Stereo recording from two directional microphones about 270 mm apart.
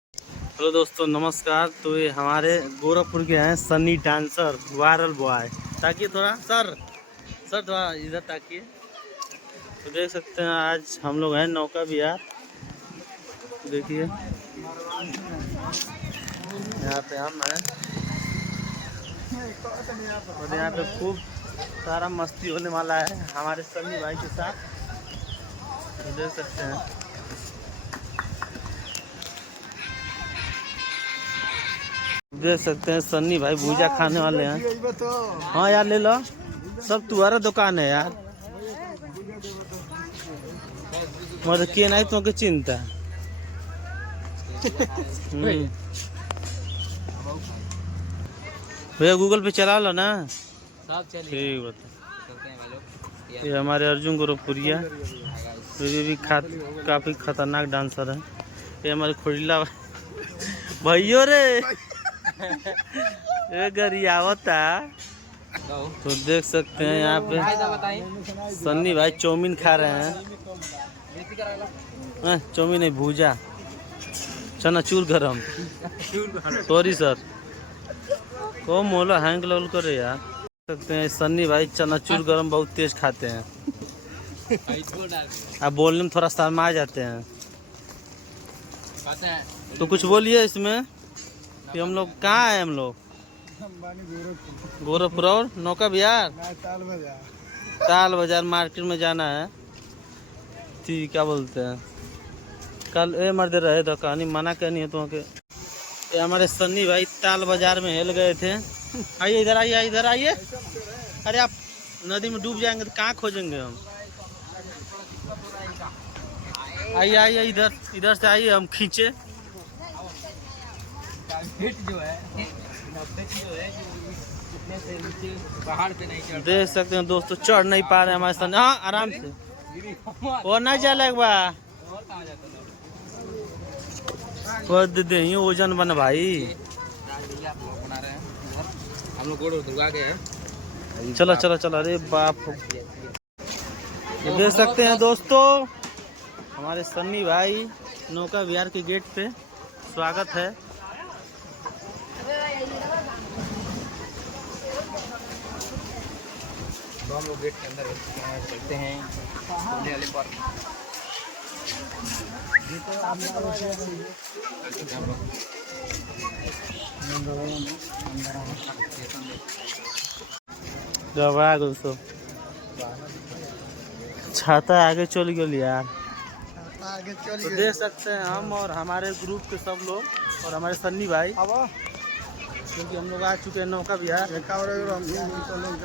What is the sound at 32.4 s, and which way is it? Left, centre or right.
Speech, centre.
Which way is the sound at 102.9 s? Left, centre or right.
Centre.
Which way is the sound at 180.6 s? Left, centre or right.
Centre.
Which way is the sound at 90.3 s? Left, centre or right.
Centre.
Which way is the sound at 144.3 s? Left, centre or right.
Centre.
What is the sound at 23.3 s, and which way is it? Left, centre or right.
Speech, centre.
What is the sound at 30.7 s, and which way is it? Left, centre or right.
Music, left.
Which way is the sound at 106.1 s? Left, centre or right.
Centre.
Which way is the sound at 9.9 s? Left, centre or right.
Centre.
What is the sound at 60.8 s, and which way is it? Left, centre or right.
Speech, centre.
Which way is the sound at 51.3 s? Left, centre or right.
Centre.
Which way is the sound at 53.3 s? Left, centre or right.
Centre.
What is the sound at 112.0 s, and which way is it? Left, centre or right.
Speech, centre.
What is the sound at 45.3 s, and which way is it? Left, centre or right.
Speech, centre.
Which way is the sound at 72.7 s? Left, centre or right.
Centre.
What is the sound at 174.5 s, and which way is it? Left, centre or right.
Speech, centre.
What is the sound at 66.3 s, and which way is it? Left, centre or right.
Speech, centre.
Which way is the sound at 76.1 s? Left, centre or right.
Centre.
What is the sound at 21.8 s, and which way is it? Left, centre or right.
Speech, centre.